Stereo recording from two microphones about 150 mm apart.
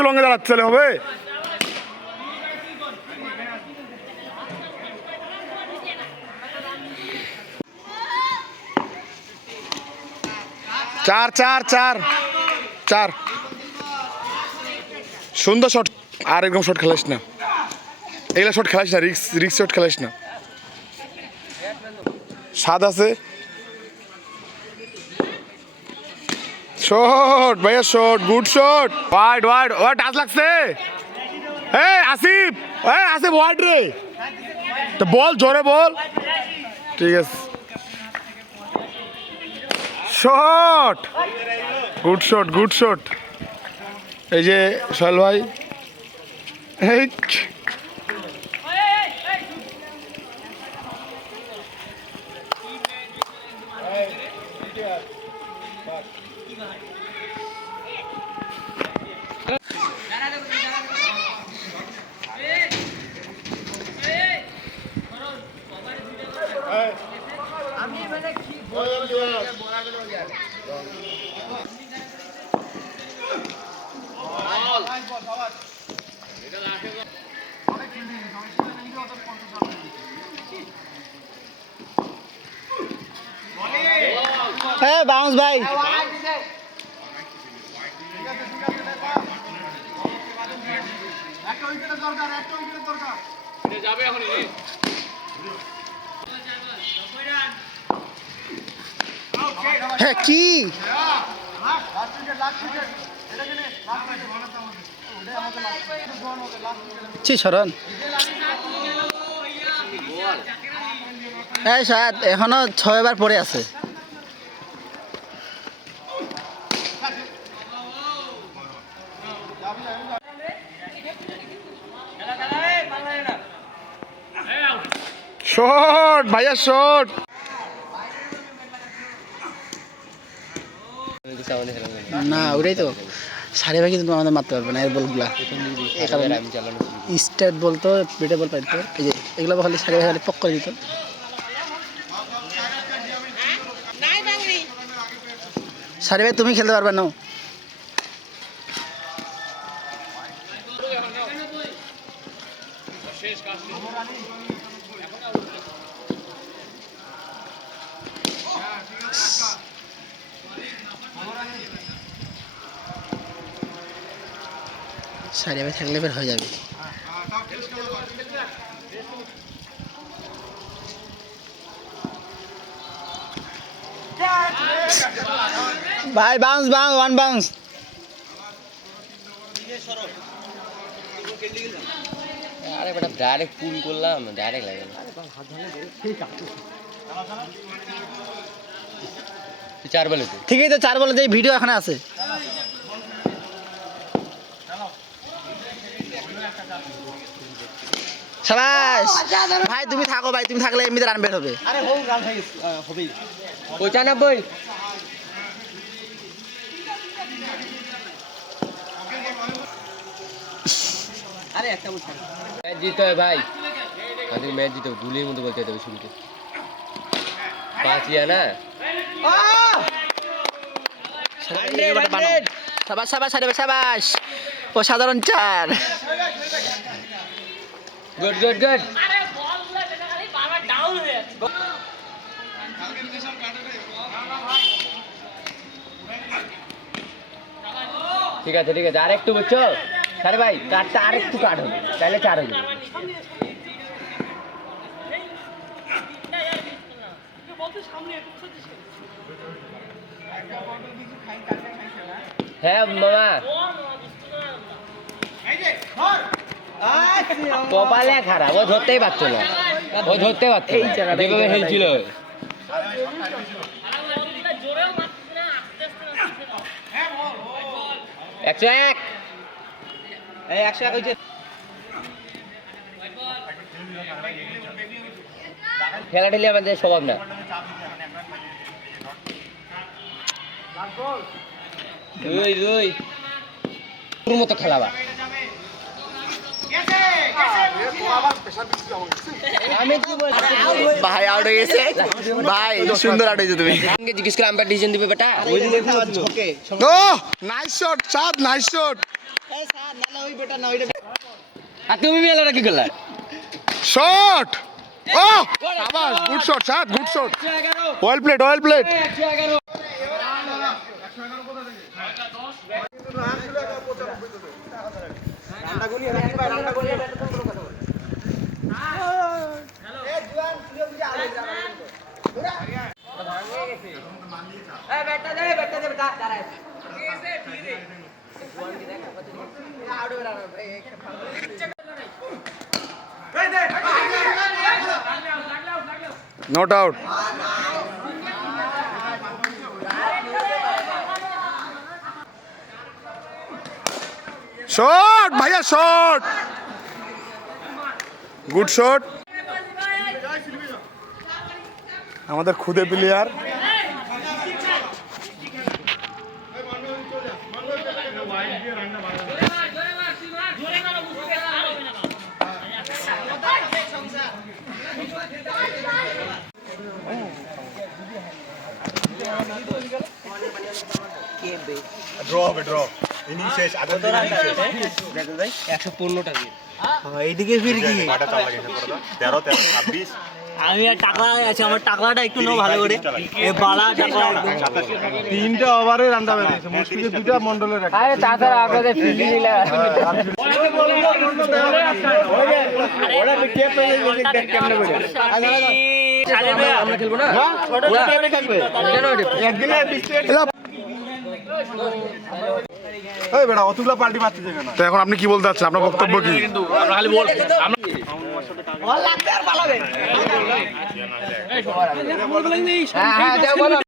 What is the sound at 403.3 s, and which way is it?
Speech, 20° right (ahead or behind).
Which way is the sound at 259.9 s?
45° left (ahead or behind).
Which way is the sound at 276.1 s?
60° left (ahead or behind).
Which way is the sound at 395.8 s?
60° right (ahead or behind).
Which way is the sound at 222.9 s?
35° right (ahead or behind).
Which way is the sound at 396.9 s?
30° right (ahead or behind).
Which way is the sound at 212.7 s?
90° left.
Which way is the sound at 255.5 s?
50° right (ahead or behind).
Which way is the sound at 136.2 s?
80° left.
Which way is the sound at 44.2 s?
Centre (ahead or behind).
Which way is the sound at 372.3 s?
5° right (ahead or behind).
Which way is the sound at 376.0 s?
90° right.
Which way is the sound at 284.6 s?
65° left (ahead or behind).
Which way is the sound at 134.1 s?
10° left (ahead or behind).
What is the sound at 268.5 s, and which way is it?
A man's voice, 60° left (ahead or behind).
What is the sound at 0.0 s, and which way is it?
Speech, 10° right (ahead or behind).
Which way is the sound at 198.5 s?
Centre (ahead or behind).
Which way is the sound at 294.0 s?
70° right (ahead or behind).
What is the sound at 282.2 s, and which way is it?
Speech, 55° left (ahead or behind).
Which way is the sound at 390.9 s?
30° left (ahead or behind).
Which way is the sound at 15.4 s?
5° right (ahead or behind).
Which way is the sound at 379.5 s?
35° left (ahead or behind).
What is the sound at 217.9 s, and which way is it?
A man's voice, 60° left (ahead or behind).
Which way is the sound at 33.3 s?
45° right (ahead or behind).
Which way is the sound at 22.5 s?
10° right (ahead or behind).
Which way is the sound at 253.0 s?
60° left (ahead or behind).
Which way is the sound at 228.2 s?
85° left.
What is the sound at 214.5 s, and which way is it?
Speech, 75° left (ahead or behind).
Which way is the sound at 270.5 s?
60° left (ahead or behind).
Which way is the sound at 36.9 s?
15° right (ahead or behind).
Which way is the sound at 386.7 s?
35° left (ahead or behind).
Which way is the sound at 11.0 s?
15° right (ahead or behind).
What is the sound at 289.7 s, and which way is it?
Speech, 60° left (ahead or behind).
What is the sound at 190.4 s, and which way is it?
Speech, 45° right (ahead or behind).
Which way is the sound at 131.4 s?
65° left (ahead or behind).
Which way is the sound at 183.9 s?
65° left (ahead or behind).